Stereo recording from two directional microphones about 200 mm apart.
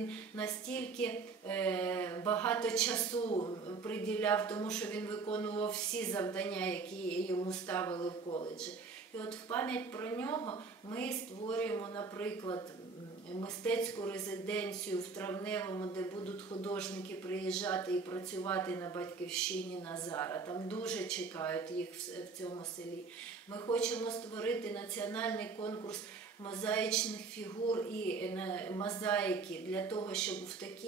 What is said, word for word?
настільки багато часу приділяв тому, що він виконував всі завдання, які йому ставили в коледжі. І от в пам'ять про нього ми створюємо, наприклад, мистецьку резиденцію в Травневому, де будуть художники приїжджати і працювати на батьківщині Назара. Там дуже чекають їх в цьому селі. Ми хочемо створити національний конкурс мозаїчних фігур і мозаїки для того, щоб в такі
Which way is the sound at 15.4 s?
10° left (ahead or behind).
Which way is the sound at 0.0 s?
5° left (ahead or behind).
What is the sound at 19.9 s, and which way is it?
Speech, 15° left (ahead or behind).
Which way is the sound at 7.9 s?
25° left (ahead or behind).